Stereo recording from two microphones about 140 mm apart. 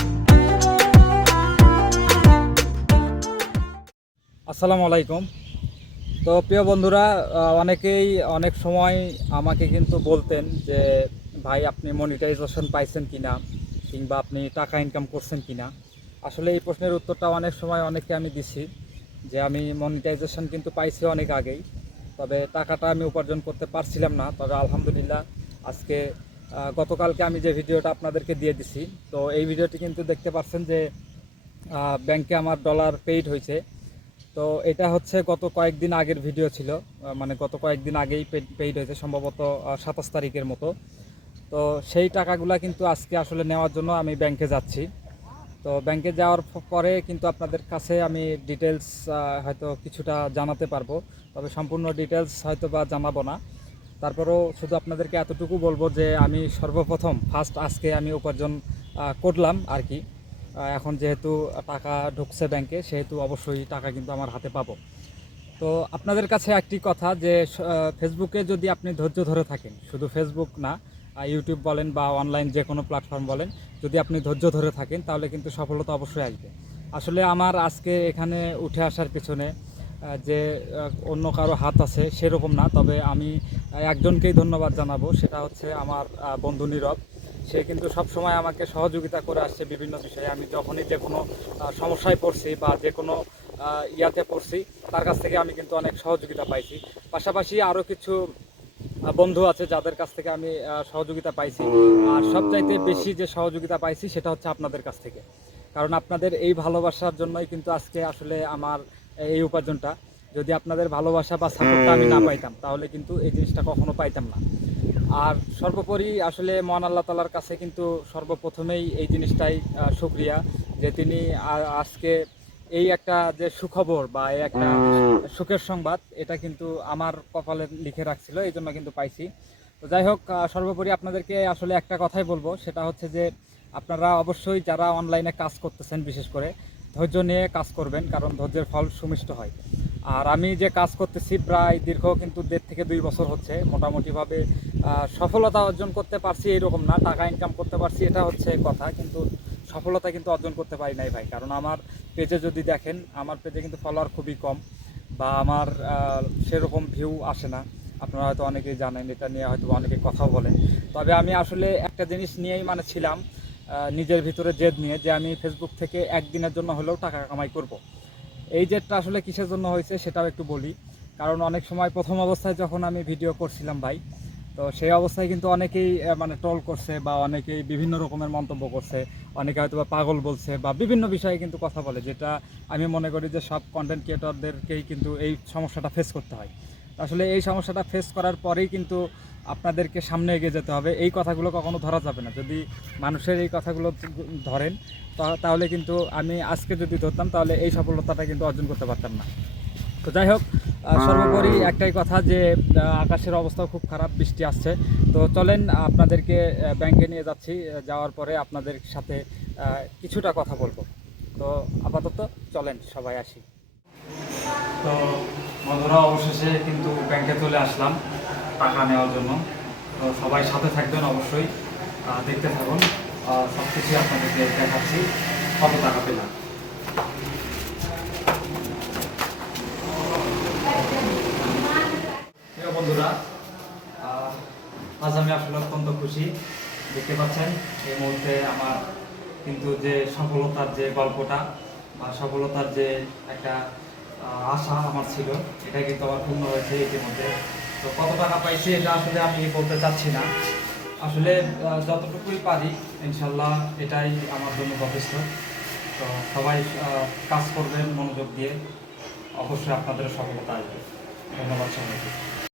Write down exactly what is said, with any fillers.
আসসালামু আলাইকুম। তো প্রিয় বন্ধুরা, অনেকেই অনেক সময় আমাকে কিন্তু বলতেন যে ভাই আপনি মনিটাইজেশন পাইছেন কিনা, কিংবা আপনি টাকা ইনকাম করছেন কিনা। আসলে এই প্রশ্নের উত্তরটা অনেক সময় অনেককে আমি দিছি যে আমি মনিটাইজেশন কিন্তু পাইছি অনেক আগেই, তবে টাকাটা আমি উপার্জন করতে পারছিলাম না। তবে আলহামদুলিল্লাহ আজকে গতকালকে আমি যে ভিডিওটা আপনাদেরকে দিয়ে দিছি, তো এই ভিডিওটি কিন্তু দেখতে পাচ্ছেন যে ব্যাংকে আমার ডলার পেইড হয়েছে। তো এটা হচ্ছে গত কয়েকদিন আগের ভিডিও ছিল, মানে গত কয়েকদিন আগেই পেইড হয়েছে, সম্ভবত সাতাশ তারিখের মতো। তো সেই টাকাগুলো কিন্তু আজকে আসলে নেওয়ার জন্য আমি ব্যাংকে যাচ্ছি। তো ব্যাংকে যাওয়ার পরে কিন্তু আপনাদের কাছে আমি ডিটেলস হয়তো কিছুটা জানাতে পারবো, তবে সম্পূর্ণ ডিটেলস হয়তো বা জানাবো না। তারপরেও শুধু আপনাদেরকে এতটুকু বলবো যে আমি সর্বপ্রথম ফার্স্ট আজকে আমি উপার্জন করলাম আর কি। এখন যেহেতু টাকা ঢুকছে ব্যাংকে, সেহেতু অবশ্যই টাকা কিন্তু আমার হাতে পাবো। তো আপনাদের কাছে একটি কথা, যে ফেসবুকে যদি আপনি ধৈর্য ধরে থাকেন, শুধু ফেসবুক না, ইউটিউব বলেন বা অনলাইন যে কোনো প্ল্যাটফর্ম বলেন, যদি আপনি ধৈর্য ধরে থাকেন তাহলে কিন্তু সফলতা অবশ্যই আসবে। আসলে আমার আজকে এখানে উঠে আসার পিছনে যে অন্য কারো হাত আছে সেরকম না, তবে আমি একজনকেই ধন্যবাদ জানাবো, সেটা হচ্ছে আমার বন্ধু নীরব। সে কিন্তু সব সময় আমাকে সহযোগিতা করে আসছে বিভিন্ন বিষয়ে। আমি যখনই যে কোনো সমস্যায় পড়ছি বা যে কোনো ইয়াতে পড়ছি, তার কাছ থেকে আমি কিন্তু অনেক সহযোগিতা পাইছি। পাশাপাশি আরও কিছু বন্ধু আছে যাদের কাছ থেকে আমি সহযোগিতা পাইছি, আর সবচাইতে বেশি যে সহযোগিতা পাইছি সেটা হচ্ছে আপনাদের কাছ থেকে। কারণ আপনাদের এই ভালোবাসার জন্যই কিন্তু আজকে আসলে আমার এই উপার্জনটা। যদি আপনাদের ভালোবাসা বা সাপোর্টটা আমি না পাইতাম তাহলে কিন্তু এই জিনিসটা কখনো পাইতাম না। আর সর্বোপরি আসলে মহান আল্লাহ তাআলার কাছে কিন্তু সর্বপ্রথমেই এই জিনিসটাই শুকরিয়া, যে তিনি আজকে এই একটা যে সুখবর বা এই একটা সুখের সংবাদ, এটা কিন্তু আমার কপালে লিখে রাখছিল, এই জন্য কিন্তু পাইছি। তো যাই হোক, সর্বোপরি আপনাদেরকে আসলে একটা কথাই বলবো, সেটা হচ্ছে যে আপনারা অবশ্যই যারা অনলাইনে কাজ করতেছেন বিশেষ করে ধৈর্য নিয়ে কাজ করবেন, কারণ ধৈর্যের ফল সুমিষ্ট হয়। আর আমি যে কাজ করতেছি প্রায় দীর্ঘ কিন্তু দেড় থেকে দুই বছর হচ্ছে, মোটামুটিভাবে সফলতা অর্জন করতে পারছি এইরকম না, টাকা ইনকাম করতে পারছি এটা হচ্ছে কথা, কিন্তু সফলতা কিন্তু অর্জন করতে পারি নাই ভাই। কারণ আমার পেজে যদি দেখেন, আমার পেজে কিন্তু ফলোয়ার খুবই কম, বা আমার সেরকম ভিউ আসে না। আপনারা হয়তো অনেকেই জানেন, এটা নিয়ে হয়তো অনেকে কথাও বলেন। তবে আমি আসলে একটা জিনিস নিয়েই মানে ছিলাম, নিজের ভিতরে জেদ নিয়ে, যে আমি ফেসবুক থেকে একদিনের জন্য হলেও টাকা কামাই করব। এই জেদটা আসলে কিসের জন্য হয়েছে সেটাও একটু বলি। কারণ অনেক সময় প্রথম অবস্থায় যখন আমি ভিডিও করছিলাম ভাই, তো সেই অবস্থায় কিন্তু অনেকেই মানে ট্রল করছে বা অনেকেই বিভিন্ন রকমের মন্তব্য করছে, অনেকে হয়তো বা পাগল বলছে বা বিভিন্ন বিষয়ে কিন্তু কথা বলে, যেটা আমি মনে করি যে সব কন্টেন্ট ক্রিয়েটরদেরকেই কিন্তু এই সমস্যাটা ফেস করতে হয়। আসলে এই সমস্যাটা ফেস করার পরেই কিন্তু আপনাদেরকে সামনে এগিয়ে যেতে হবে। এই কথাগুলো কখনো ধরা যাবে না। যদি মানুষের এই কথাগুলো ধরেন তাহলে কিন্তু আমি আজকে যদি ধরতাম তাহলে এই সফলতাটা কিন্তু অর্জন করতে পারতাম না। তো যাই হোক, সর্বোপরি একটাই কথা, যে আকাশের অবস্থাও খুব খারাপ, বৃষ্টি আসছে। তো চলেন আপনাদেরকে ব্যাংকে নিয়ে যাচ্ছি, যাওয়ার পরে আপনাদের সাথে কিছুটা কথা বলবো। তো আপাতত চলেন সবাই আসি। তো বন্ধুরা, অবশেষে কিন্তু ব্যাংকে চলে আসলাম টাকা নেওয়ার জন্য। তো সবাই সাথে থাকবেন অবশ্যই, দেখতে থাকুন, সব কিছুই আপনাদেরকে দেখাচ্ছি কত টাকা পেলাম। বন্ধুরা, আজ আমি আসলে অত্যন্ত খুশি। দেখতে পাচ্ছেন এই মুহূর্তে আমার কিন্তু যে সফলতার যে গল্পটা বা সফলতার যে একটা আশা আমার ছিল, এটা কিন্তু আমার পূর্ণ হয়েছে ইতিমধ্যে। তো কত টাকা পাইছি এটা আসলে আমি বলতে চাচ্ছি না, আসলে যতটুকুই পারি ইনশাল্লাহ এটাই আমার জন্য যথেষ্ট। তো সবাই কাজ করবেন মনোযোগ দিয়ে, অবশ্যই আপনাদের সফলতা আসবে। ধন্যবাদ সবাইকে।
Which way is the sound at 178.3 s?
20° left (ahead or behind).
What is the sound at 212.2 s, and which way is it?
Speech, 50° left (ahead or behind).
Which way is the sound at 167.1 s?
40° left (ahead or behind).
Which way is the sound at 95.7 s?
45° left (ahead or behind).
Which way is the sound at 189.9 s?
45° left (ahead or behind).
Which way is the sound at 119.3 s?
45° left (ahead or behind).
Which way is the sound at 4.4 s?
45° left (ahead or behind).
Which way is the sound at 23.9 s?
45° left (ahead or behind).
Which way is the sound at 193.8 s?
20° left (ahead or behind).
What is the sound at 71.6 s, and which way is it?
Speech, 45° left (ahead or behind).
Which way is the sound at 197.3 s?
50° left (ahead or behind).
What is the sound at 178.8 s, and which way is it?
Speech, 45° left (ahead or behind).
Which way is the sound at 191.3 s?
30° left (ahead or behind).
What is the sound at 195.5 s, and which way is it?
Speech, 45° left (ahead or behind).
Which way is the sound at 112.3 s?
45° left (ahead or behind).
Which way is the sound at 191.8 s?
40° left (ahead or behind).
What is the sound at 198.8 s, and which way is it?
Speech, 30° left (ahead or behind).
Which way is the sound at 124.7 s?
50° right (ahead or behind).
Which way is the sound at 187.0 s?
50° left (ahead or behind).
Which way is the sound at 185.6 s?
35° left (ahead or behind).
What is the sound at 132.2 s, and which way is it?
Speech, 25° left (ahead or behind).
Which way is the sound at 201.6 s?
50° left (ahead or behind).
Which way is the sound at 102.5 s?
45° left (ahead or behind).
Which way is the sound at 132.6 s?
40° left (ahead or behind).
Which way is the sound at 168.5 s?
45° left (ahead or behind).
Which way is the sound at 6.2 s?
30° left (ahead or behind).